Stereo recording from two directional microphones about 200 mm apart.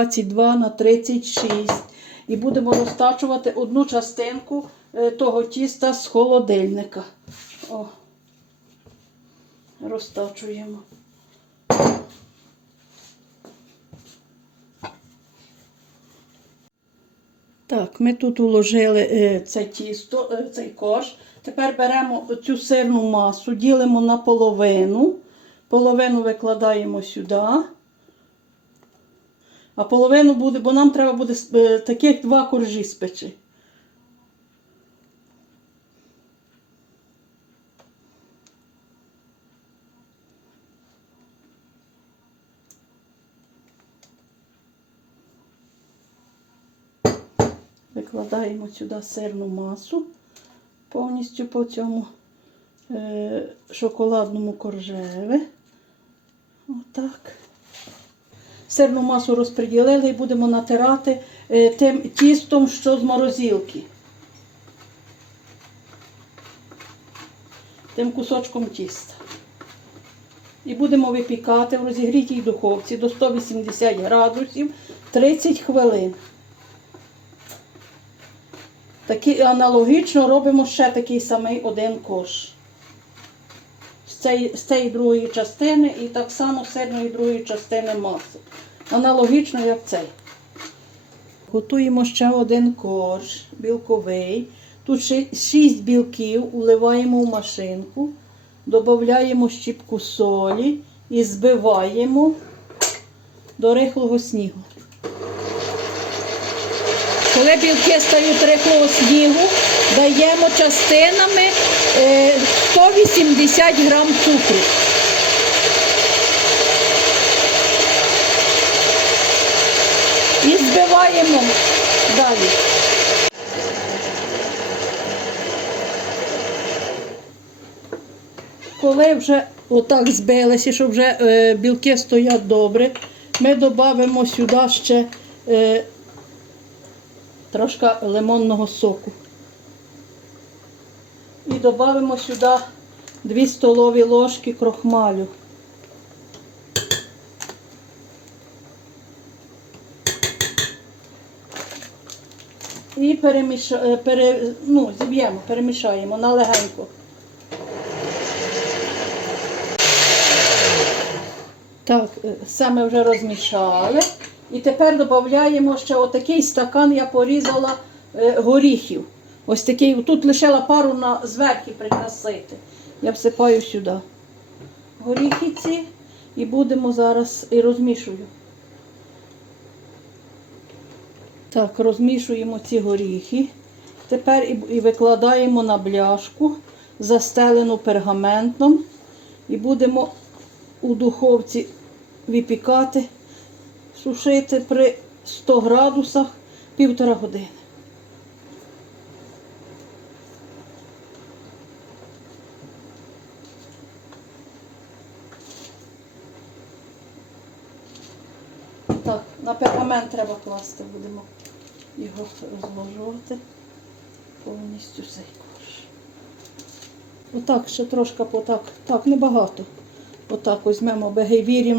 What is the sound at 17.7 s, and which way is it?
Speech, 50° right (ahead or behind).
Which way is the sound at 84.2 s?
30° right (ahead or behind).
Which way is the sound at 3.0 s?
25° right (ahead or behind).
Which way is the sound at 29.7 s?
40° right (ahead or behind).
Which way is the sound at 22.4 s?
40° right (ahead or behind).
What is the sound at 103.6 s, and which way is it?
Speech, 35° right (ahead or behind).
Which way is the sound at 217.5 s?
50° right (ahead or behind).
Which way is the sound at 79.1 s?
45° right (ahead or behind).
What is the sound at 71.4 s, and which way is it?
Speech, 40° right (ahead or behind).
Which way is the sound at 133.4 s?
45° right (ahead or behind).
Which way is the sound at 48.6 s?
40° right (ahead or behind).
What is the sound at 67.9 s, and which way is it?
Speech, 30° right (ahead or behind).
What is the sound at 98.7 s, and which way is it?
Speech, 35° right (ahead or behind).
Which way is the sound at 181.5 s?
45° right (ahead or behind).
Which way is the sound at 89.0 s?
40° right (ahead or behind).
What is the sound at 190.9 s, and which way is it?
Speech, 30° right (ahead or behind).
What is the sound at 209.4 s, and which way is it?
Speech, 35° right (ahead or behind).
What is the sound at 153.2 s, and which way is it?
Speech, 30° right (ahead or behind).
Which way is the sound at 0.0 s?
55° right (ahead or behind).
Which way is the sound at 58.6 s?
40° right (ahead or behind).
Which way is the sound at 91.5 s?
45° right (ahead or behind).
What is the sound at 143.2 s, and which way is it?
Speech, 35° right (ahead or behind).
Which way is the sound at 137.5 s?
35° right (ahead or behind).